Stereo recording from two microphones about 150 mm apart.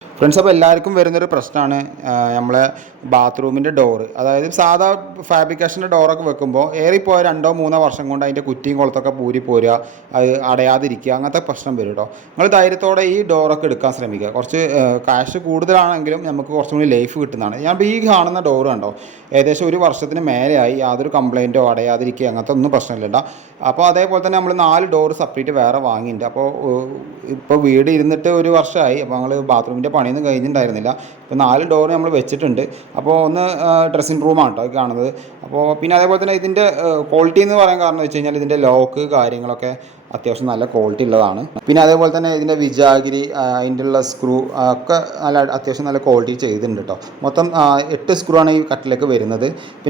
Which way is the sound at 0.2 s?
45° right (ahead or behind).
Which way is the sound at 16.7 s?
55° right (ahead or behind).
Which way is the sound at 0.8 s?
75° right (ahead or behind).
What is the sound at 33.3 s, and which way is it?
A man's voice, 45° right (ahead or behind).